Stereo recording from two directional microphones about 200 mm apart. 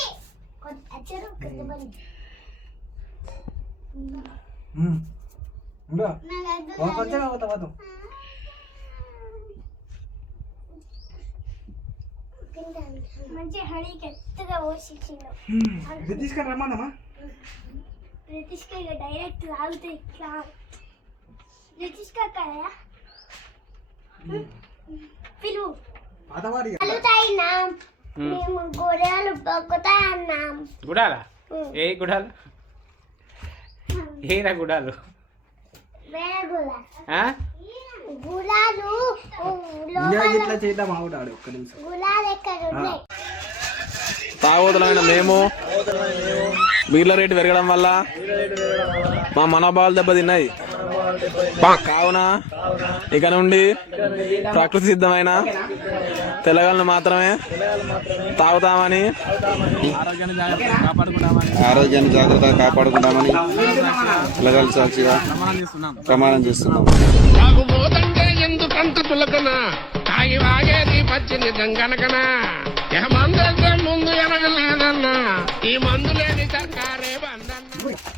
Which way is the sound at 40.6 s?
10° right (ahead or behind).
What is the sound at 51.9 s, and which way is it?
A man's voice, 35° left (ahead or behind).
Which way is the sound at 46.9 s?
30° left (ahead or behind).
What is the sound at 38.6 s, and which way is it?
A child's voice, 15° left (ahead or behind).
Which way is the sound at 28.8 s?
15° left (ahead or behind).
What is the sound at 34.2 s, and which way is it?
Speech, 5° right (ahead or behind).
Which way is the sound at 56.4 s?
30° left (ahead or behind).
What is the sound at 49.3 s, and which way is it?
A man's voice, 30° left (ahead or behind).